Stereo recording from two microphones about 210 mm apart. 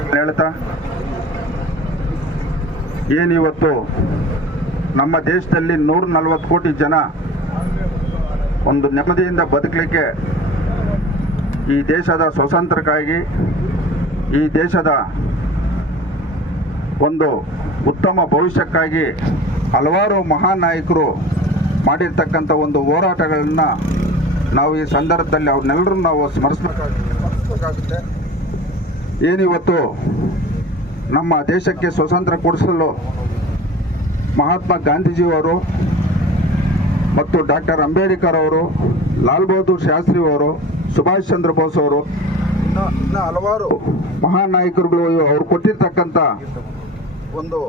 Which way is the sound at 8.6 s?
90° left.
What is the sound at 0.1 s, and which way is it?
Speech, 90° left.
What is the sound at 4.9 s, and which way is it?
A man's voice, 90° left.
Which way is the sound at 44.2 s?
60° left (ahead or behind).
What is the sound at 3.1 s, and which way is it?
A man's voice, 90° left.